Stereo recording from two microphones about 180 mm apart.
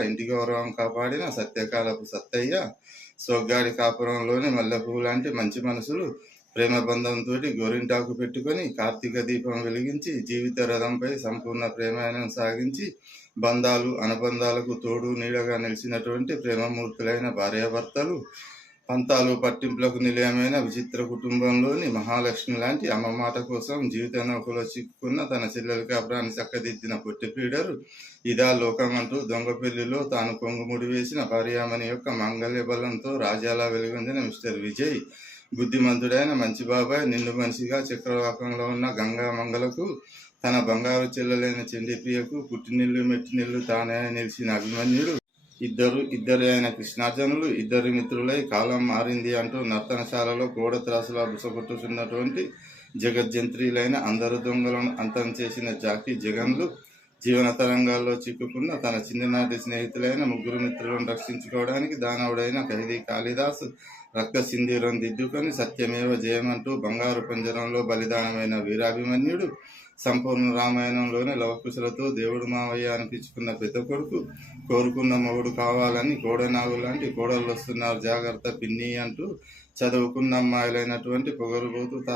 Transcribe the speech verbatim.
ఇంటి గౌరవం కాపాడిన సత్యకాలపు సత్తయ్య, సొగ్గాడి కాపురంలోని మల్లెపువ్వు లాంటి మంచి మనసులు ప్రేమ బంధంతో గోరింటాకు పెట్టుకొని కార్తీక దీపం వెలిగించి జీవిత రథంపై సంపూర్ణ ప్రేమాయణం సాగించి బంధాలు అనుబంధాలకు తోడు నీడగా నిలిచినటువంటి ప్రేమమూర్తులైన భార్యాభర్తలు, పంతాలు పట్టింపులకు నిలయమైన విచిత్ర కుటుంబంలోని మహాలక్ష్మి లాంటి అమ్మ మాట కోసం జీవిత నౌకలో చిక్కుకున్న తన చెల్లెల కాపురాన్ని చక్కదిద్దిన పొట్టిపీడరు, ఇదా లోకమంటూ దొంగ పెళ్లిలో తాను కొంగుముడి వేసిన భార్యామణి యొక్క మాంగళ్య బలంతో రాజాలా వెలుగొందిన మిస్టర్ విజయ్, బుద్ధిమంతుడైన మంచి బాబాయ్ నిండు మనిషిగా చక్రవాకంలో ఉన్న గంగా మంగళకు, తన బంగారు చెల్లెలైన చండీప్రియకు పుట్టినిల్లు మెట్టినిల్లు తానే నిలిచిన అభిమన్యుడు, ఇద్దరు ఇద్దరు అయిన కృష్ణార్జునులు ఇద్దరి మిత్రులై కాలం మారింది అంటూ నర్తనశాలలో కోడత్రాసులా బుసకొట్టుతున్నటువంటి జగజ్జంత్రీలైన అందరు దొంగలను అంతం చేసిన జాకీ జగన్లు, జీవన తరంగాల్లో చిక్కుకున్న తన చిన్ననాటి స్నేహితులైన ముగ్గురు మిత్రులను రక్షించుకోవడానికి దానవుడైన ఖైదీ కాళిదాస్ రక్త సింధూరం దిద్దుకొని సత్యమేవ జయమంటూ బంగారు పంజరంలో బలిదానమైన వీరాభిమన్యుడు, సంపూర్ణ రామాయణంలోనే లవకుశలతో దేవుడు మావయ్య అనిపించుకున్న పెద్ద కొడుకు, కోరుకున్న మొగుడు కావాలని కోడనాగు లాంటి కోడళ్ళు వస్తున్నారు జాగ్రత్త పిన్ని అంటూ చదువుకున్న అమ్మాయిలైనటువంటి పొగరుబోతు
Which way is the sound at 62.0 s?
10° right (ahead or behind).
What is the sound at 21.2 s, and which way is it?
Speech, 10° right (ahead or behind).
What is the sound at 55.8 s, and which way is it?
A man's voice, 5° right (ahead or behind).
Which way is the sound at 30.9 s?
10° right (ahead or behind).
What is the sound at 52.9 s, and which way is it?
A man's voice, 10° right (ahead or behind).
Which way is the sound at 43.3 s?
10° right (ahead or behind).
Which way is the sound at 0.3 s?
10° right (ahead or behind).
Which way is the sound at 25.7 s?
10° right (ahead or behind).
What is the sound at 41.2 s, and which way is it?
A man's voice, 10° right (ahead or behind).